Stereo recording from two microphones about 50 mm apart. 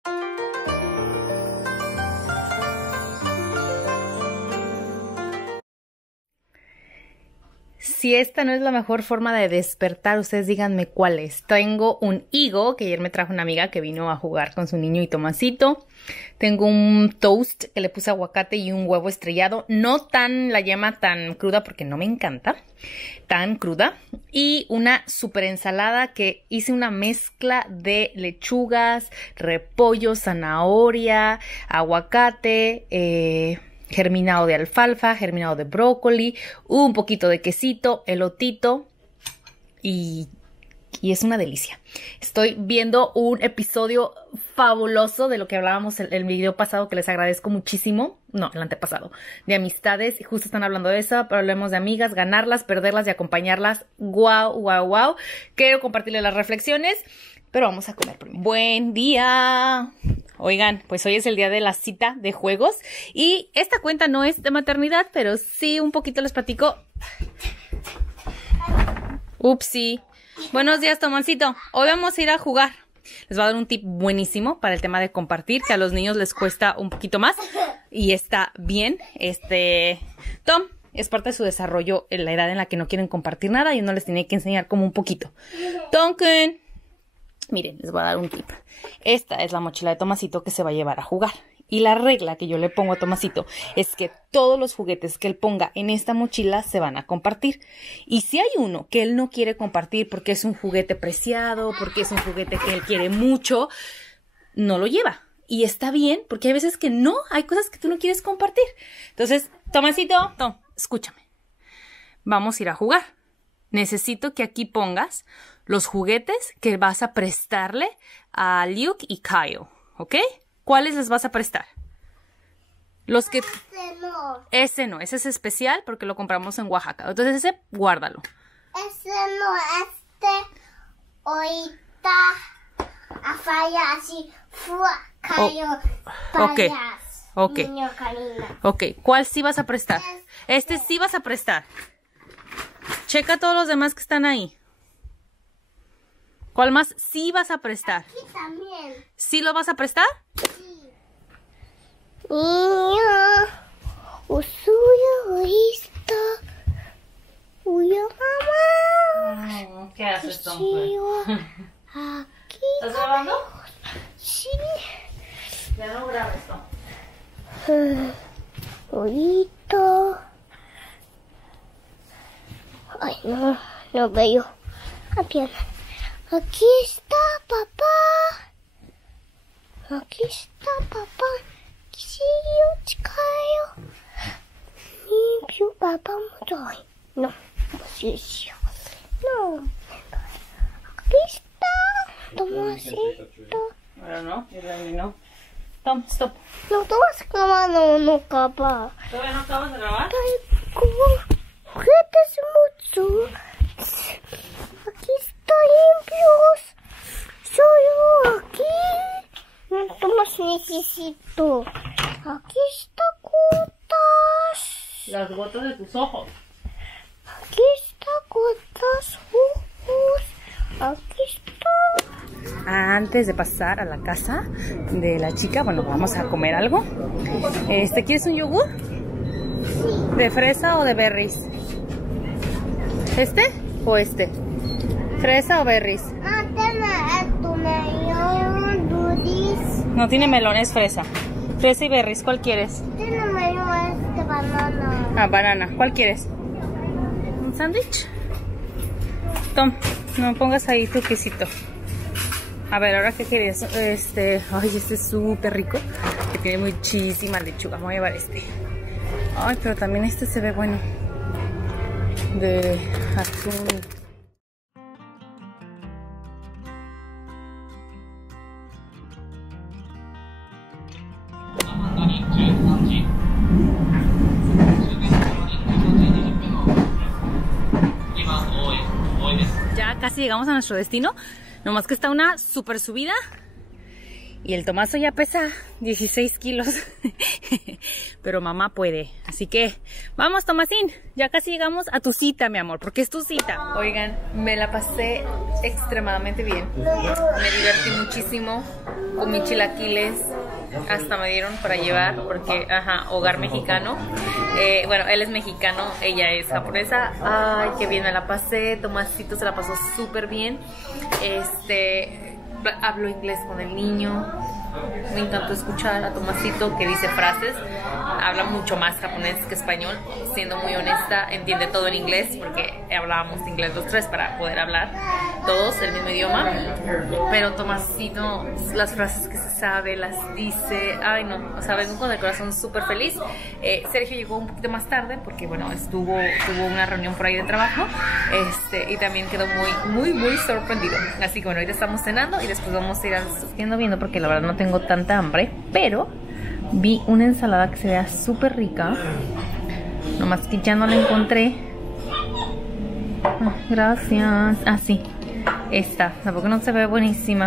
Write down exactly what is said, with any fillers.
Si esta no es la mejor forma de despertar, ustedes díganme cuál es. Tengo un higo, que ayer me trajo una amiga que vino a jugar con su niño y Tomasito. Tengo un toast que le puse aguacate y un huevo estrellado. No tan la yema tan cruda porque no me encanta. Tan cruda. Y una super ensalada que hice una mezcla de lechugas, repollo, zanahoria, aguacate, eh... germinado de alfalfa, germinado de brócoli, un poquito de quesito, elotito y, y es una delicia. Estoy viendo un episodio fabuloso de lo que hablábamos en el video pasado, que les agradezco muchísimo. No, el antepasado, de amistades, y justo están hablando de eso, pero hablemos de amigas, ganarlas, perderlas y acompañarlas. Wow, wow, wow. Quiero compartirles las reflexiones, pero vamos a comer primero. Buen día. Oigan, pues hoy es el día de la cita de juegos y esta cuenta no es de maternidad, pero sí un poquito les platico. Upsi. Buenos días, Tomancito. Hoy vamos a ir a jugar. Les voy a dar un tip buenísimo para el tema de compartir, que a los niños les cuesta un poquito más y está bien. Este, Tom es parte de su desarrollo en la edad en la que no quieren compartir nada y uno les tiene que enseñar como un poquito. Tonken. Miren, les voy a dar un tip. Esta es la mochila de Tomasito que se va a llevar a jugar. Y la regla que yo le pongo a Tomasito es que todos los juguetes que él ponga en esta mochila se van a compartir. Y si hay uno que él no quiere compartir porque es un juguete preciado, porque es un juguete que él quiere mucho, no lo lleva. Y está bien, porque hay veces que no, hay cosas que tú no quieres compartir. Entonces, Tomasito, Tom, escúchame. Vamos a ir a jugar. Necesito que aquí pongas los juguetes que vas a prestarle a Luke y Kyle, ¿ok? ¿Cuáles les vas a prestar? Los que... Ese no. Ese no, ese es especial porque lo compramos en Oaxaca. Entonces ese, guárdalo. Ese no, este ahorita a falla así, fua, cayó, oh, ok, ok, niño, ok, ¿cuál sí vas a prestar? Este, este sí vas a prestar. Checa todos los demás que están ahí. ¿Cuál más sí vas a prestar? Aquí también. ¿Sí lo vas a prestar? Sí. Niño, usuyo esto. Uyo mamá. ¿Qué haces, Tom? Aquí. ¿Estás grabando? Sí. Ya no grabes, Tom. Oito. Ay, no, no veo. Aquí, aquí está, papá. Aquí está, papá. Quisieron limpió papá muy. No, sucio. No. Aquí está. Tomasito. Ahora no, no. Tom, stop. No tomas grabando, no, papá. ¿Todavía no acabas de grabar? Juguetes mucho. Aquí está limpios. Solo aquí. No tomas necesito. Aquí está gotas. Las gotas de tus ojos. Aquí está gotas, ojos. Aquí está. Antes de pasar a la casa de la chica, bueno, vamos a comer algo. Este, ¿quieres un yogur? Sí. ¿De fresa o de berries? ¿Este o este? ¿Fresa o berries? Ah, tiene melón, dulce. No tiene melón, es fresa. Fresa y berries, ¿cuál quieres? Tiene melón, este banana. Ah, banana. ¿Cuál quieres? ¿Un sándwich? Tom, no pongas ahí tu quesito. A ver, ahora qué quieres. Este, ay, este es súper rico. Que tiene muchísima lechuga. Voy a llevar este. Ay, pero también este se ve bueno. De atún. Ya casi llegamos a nuestro destino. Nomás que está una super subida. Y el Tomaso ya pesa dieciséis kilos. Pero mamá puede. Así que vamos, Tomasín. Ya casi llegamos a tu cita, mi amor. Porque es tu cita. Oigan, me la pasé extremadamente bien. Me divertí muchísimo. Comí chilaquiles. Hasta me dieron para llevar. Porque, ajá, hogar mexicano. Eh, bueno, él es mexicano, ella es japonesa. Ay, qué bien me la pasé. Tomasito se la pasó súper bien. Este, hablo inglés con el niño. Me encantó escuchar a Tomasito que dice frases. Habla mucho más japonés que español. Siendo muy honesta, entiende todo en inglés porque hablábamos inglés los tres para poder hablar todos el mismo idioma. Pero Tomasito, las frases que se sabe, las dice. Ay, no, o sea, vengo con el corazón súper feliz. eh, Sergio llegó un poquito más tarde porque, bueno, estuvo tuvo una reunión por ahí de trabajo. Este, y también quedó muy, muy, muy sorprendido. Así que, bueno, ahorita estamos cenando y después vamos a ir viendo, viendo porque la verdad no tengo tanta hambre. Pero vi una ensalada que se vea súper rica. Nomás que ya no la encontré. Ah, gracias. Ah, sí. Esta. Tampoco no se ve buenísima.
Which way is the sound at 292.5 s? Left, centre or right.
Centre.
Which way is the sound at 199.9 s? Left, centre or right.
Right.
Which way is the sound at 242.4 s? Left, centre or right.
Centre.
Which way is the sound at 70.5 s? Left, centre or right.
Centre.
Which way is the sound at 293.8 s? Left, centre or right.
Left.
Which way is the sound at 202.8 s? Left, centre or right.
Right.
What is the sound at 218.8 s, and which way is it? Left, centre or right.
Child singing, left.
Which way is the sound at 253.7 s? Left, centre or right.
Left.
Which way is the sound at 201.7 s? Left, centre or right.
Right.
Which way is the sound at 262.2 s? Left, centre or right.
Left.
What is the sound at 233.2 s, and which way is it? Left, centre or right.
Speech, left.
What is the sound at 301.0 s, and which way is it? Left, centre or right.
A woman's voice, left.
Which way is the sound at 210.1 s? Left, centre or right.
Left.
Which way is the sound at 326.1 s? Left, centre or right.
Left.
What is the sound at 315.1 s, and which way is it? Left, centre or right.
A woman's voice, left.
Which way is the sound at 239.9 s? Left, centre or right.
Left.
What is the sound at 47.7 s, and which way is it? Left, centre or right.
Speech, left.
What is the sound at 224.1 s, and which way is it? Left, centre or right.
Speech, left.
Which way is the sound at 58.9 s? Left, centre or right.
Left.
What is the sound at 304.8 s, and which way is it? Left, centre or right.
A woman's voice, left.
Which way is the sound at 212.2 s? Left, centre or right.
Centre.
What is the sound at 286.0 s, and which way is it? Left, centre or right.
A woman's voice, left.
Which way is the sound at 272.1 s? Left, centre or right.
Centre.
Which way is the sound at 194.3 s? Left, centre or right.
Left.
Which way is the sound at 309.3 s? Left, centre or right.
Centre.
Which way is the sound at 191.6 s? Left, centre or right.
Centre.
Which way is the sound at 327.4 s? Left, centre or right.
Centre.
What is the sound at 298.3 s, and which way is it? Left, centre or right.
A woman's voice, left.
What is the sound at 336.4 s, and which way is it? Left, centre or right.
A woman's voice, centre.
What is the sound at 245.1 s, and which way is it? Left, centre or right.
A woman's voice, left.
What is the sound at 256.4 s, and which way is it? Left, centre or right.
A woman's voice, left.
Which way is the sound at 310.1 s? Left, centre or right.
Left.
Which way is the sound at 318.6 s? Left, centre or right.
Left.